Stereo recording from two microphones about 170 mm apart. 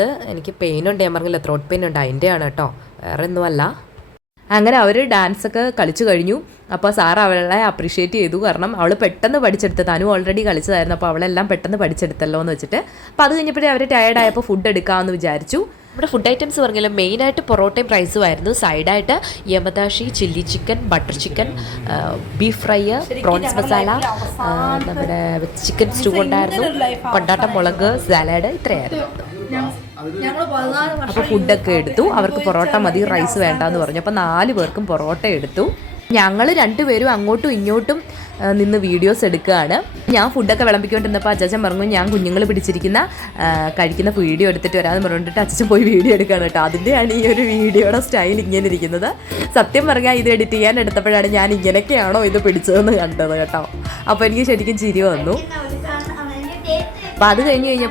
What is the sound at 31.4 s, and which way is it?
A woman's voice, 20° left (ahead or behind).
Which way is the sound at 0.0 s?
30° left (ahead or behind).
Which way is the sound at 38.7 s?
20° left (ahead or behind).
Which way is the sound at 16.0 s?
30° left (ahead or behind).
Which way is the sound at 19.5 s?
30° left (ahead or behind).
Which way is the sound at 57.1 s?
15° left (ahead or behind).